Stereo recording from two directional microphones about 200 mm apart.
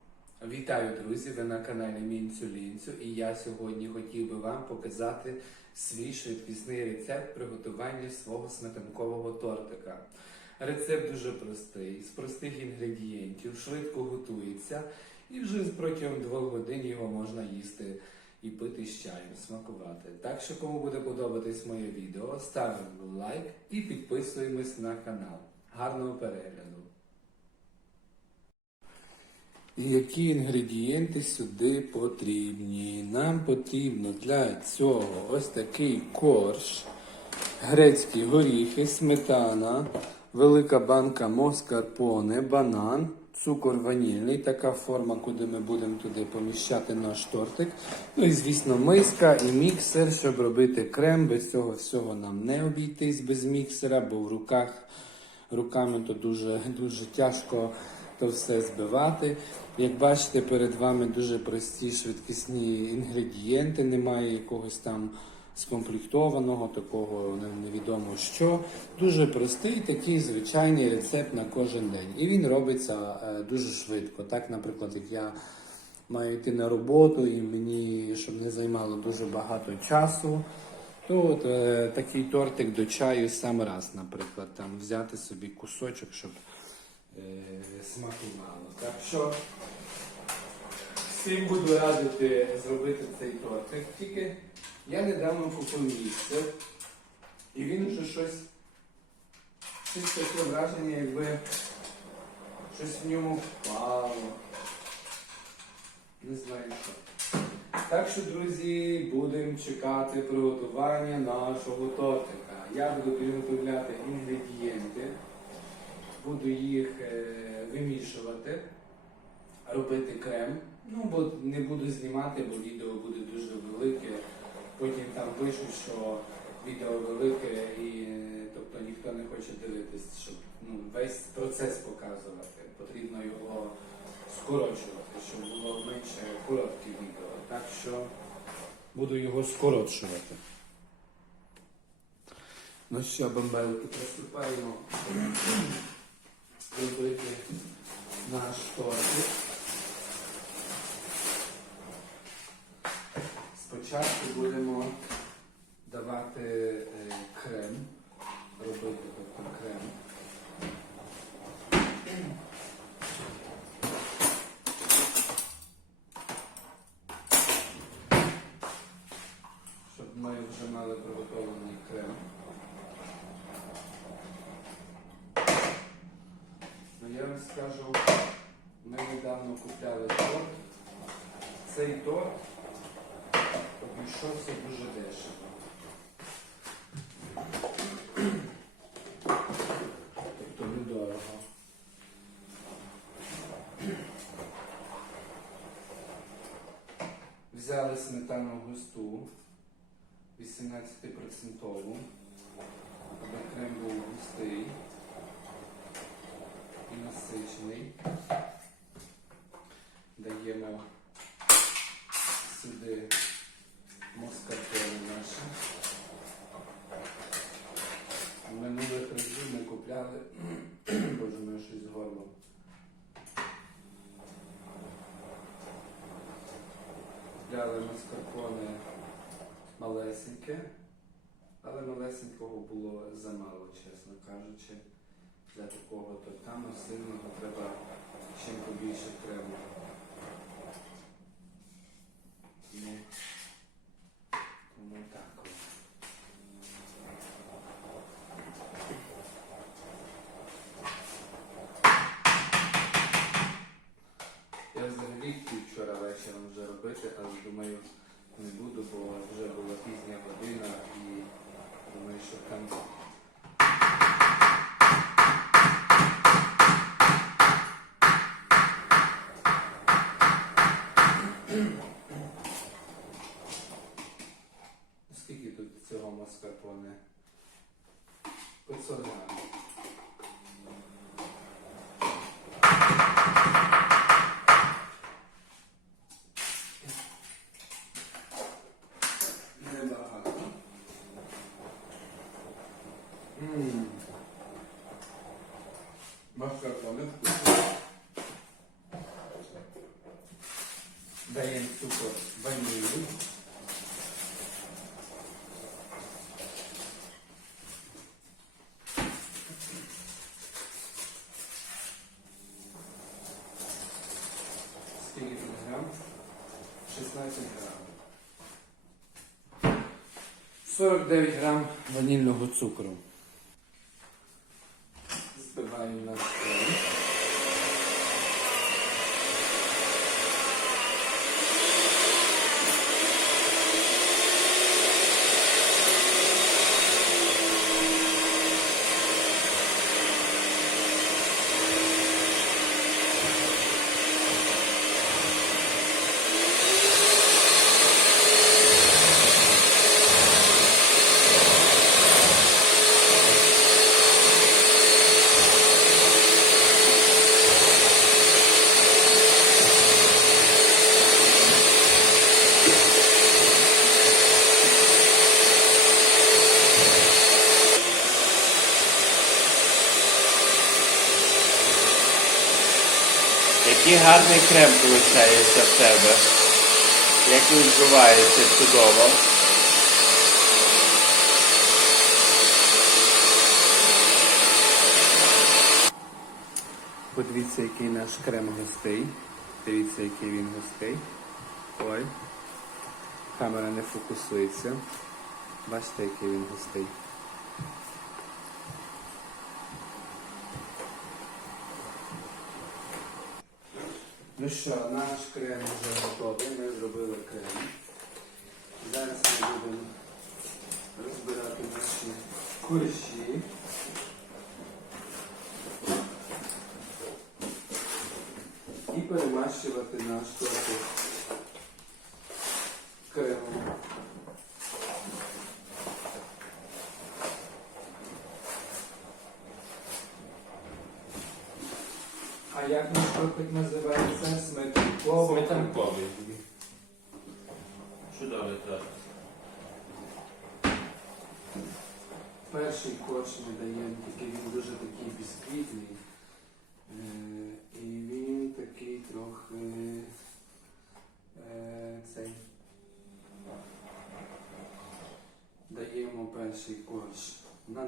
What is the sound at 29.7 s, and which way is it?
Speech, 15° left (ahead or behind).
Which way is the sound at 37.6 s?
15° left (ahead or behind).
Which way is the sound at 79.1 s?
15° left (ahead or behind).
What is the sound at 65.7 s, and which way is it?
Speech, 25° left (ahead or behind).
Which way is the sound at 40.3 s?
20° left (ahead or behind).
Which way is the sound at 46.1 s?
20° left (ahead or behind).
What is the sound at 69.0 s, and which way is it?
Speech, 30° left (ahead or behind).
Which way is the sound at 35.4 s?
20° left (ahead or behind).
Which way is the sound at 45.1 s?
25° left (ahead or behind).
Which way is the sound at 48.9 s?
10° left (ahead or behind).